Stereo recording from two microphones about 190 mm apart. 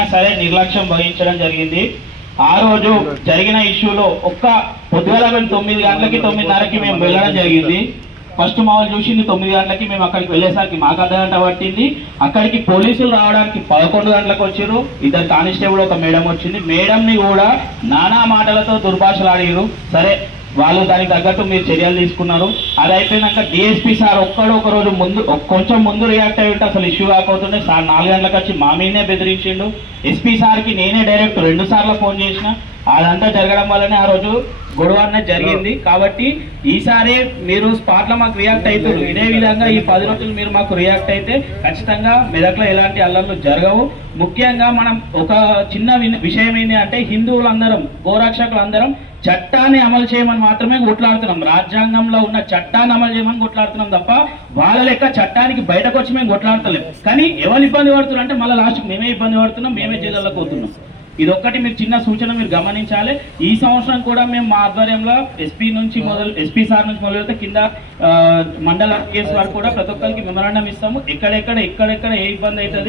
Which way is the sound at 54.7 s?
60° right (ahead or behind).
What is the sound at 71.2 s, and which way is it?
Speech, 60° right (ahead or behind).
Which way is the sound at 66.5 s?
60° right (ahead or behind).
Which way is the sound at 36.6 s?
65° right (ahead or behind).